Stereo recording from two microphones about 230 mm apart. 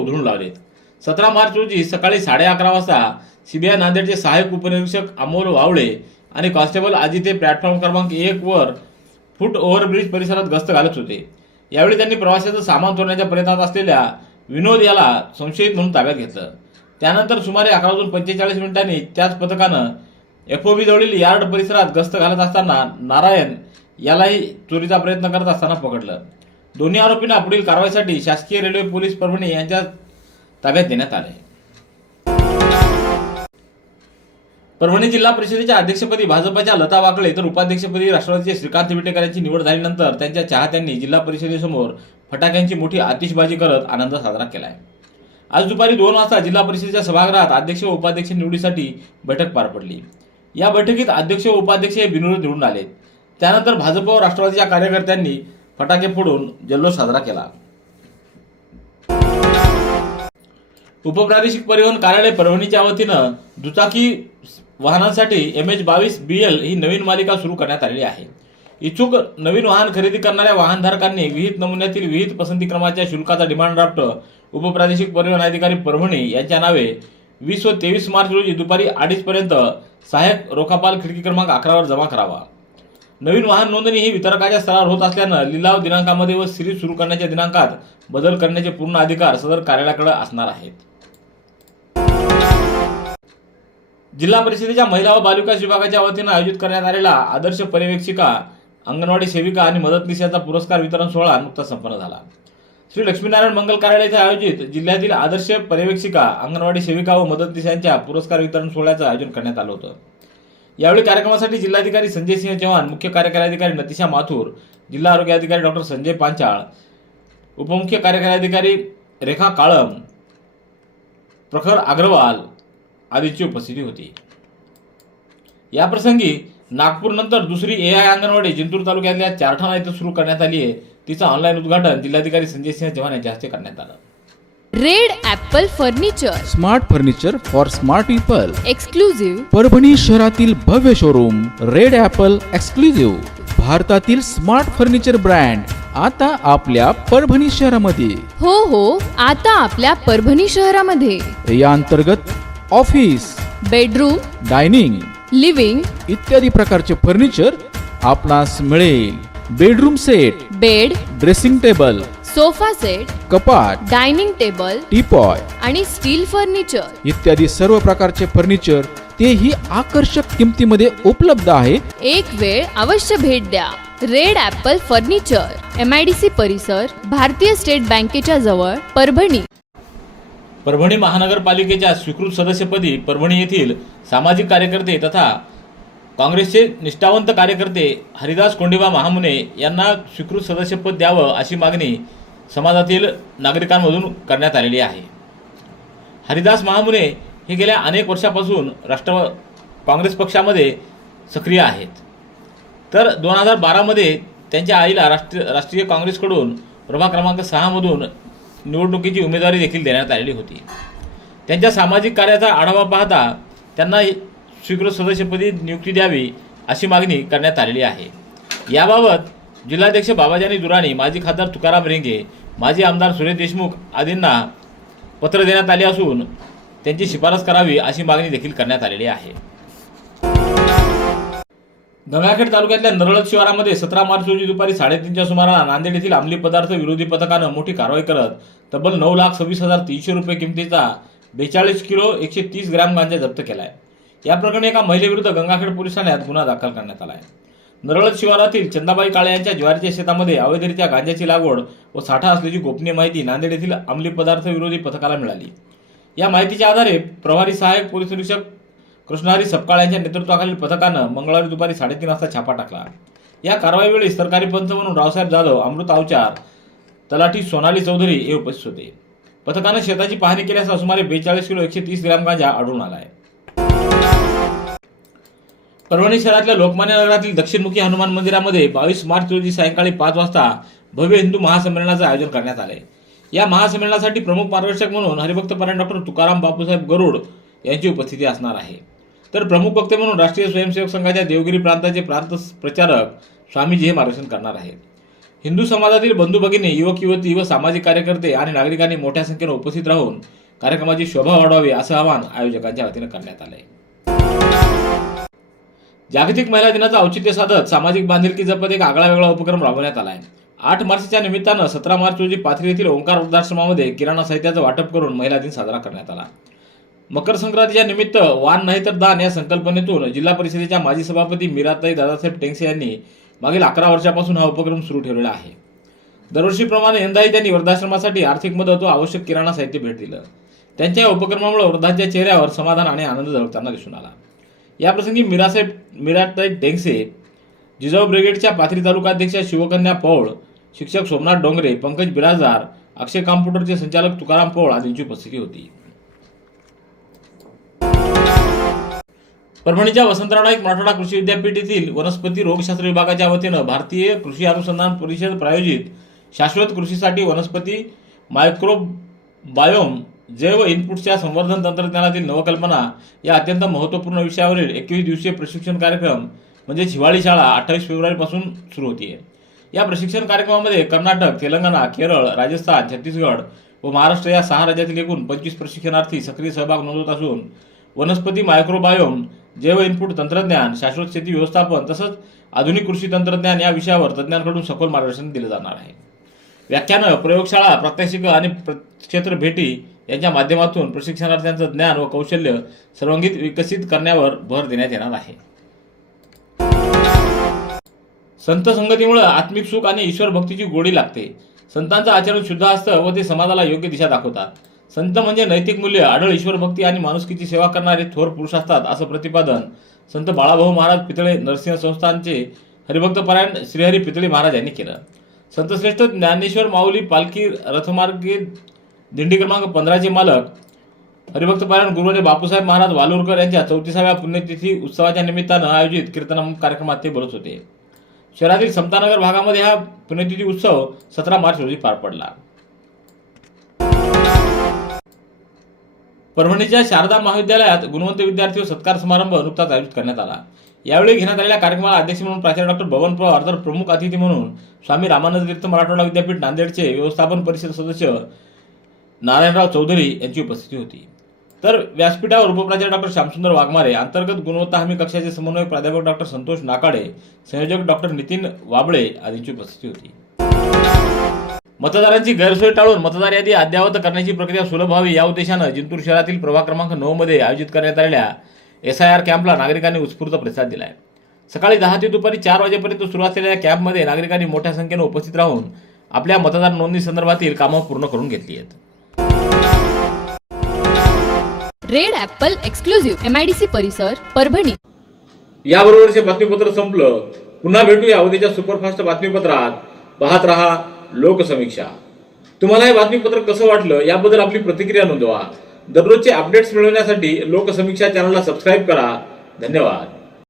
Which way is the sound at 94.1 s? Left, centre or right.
Left.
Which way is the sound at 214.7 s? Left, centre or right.
Left.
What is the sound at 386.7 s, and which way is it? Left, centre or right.
Speech, left.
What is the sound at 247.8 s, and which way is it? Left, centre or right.
A man's voice, left.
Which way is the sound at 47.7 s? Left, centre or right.
Left.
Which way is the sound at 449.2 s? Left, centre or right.
Left.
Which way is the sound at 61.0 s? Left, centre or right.
Left.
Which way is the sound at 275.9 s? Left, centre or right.
Left.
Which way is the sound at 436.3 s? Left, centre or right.
Left.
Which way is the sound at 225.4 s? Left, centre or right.
Left.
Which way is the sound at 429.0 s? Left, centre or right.
Left.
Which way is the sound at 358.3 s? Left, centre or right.
Left.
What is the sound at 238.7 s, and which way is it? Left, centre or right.
A man's voice, left.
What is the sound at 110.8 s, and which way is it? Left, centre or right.
Speech, left.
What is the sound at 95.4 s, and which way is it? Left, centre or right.
Speech, left.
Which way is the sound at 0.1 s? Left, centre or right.
Left.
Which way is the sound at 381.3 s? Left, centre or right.
Left.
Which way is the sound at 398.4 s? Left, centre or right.
Left.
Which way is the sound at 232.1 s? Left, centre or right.
Left.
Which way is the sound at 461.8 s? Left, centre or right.
Left.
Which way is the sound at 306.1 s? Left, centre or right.
Left.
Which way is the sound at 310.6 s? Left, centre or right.
Left.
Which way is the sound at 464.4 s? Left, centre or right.
Left.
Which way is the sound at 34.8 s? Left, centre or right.
Left.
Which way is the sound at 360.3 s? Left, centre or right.
Left.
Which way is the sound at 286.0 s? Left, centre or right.
Left.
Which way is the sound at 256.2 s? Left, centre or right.
Left.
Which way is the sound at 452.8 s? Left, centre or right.
Left.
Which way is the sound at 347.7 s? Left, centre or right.
Centre.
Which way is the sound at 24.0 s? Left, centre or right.
Left.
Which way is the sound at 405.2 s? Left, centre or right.
Left.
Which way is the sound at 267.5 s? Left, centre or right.
Left.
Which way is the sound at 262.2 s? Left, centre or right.
Left.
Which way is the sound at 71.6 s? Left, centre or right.
Left.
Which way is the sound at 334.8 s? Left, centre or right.
Left.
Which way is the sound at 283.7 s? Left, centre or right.
Left.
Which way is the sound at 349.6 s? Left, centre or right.
Left.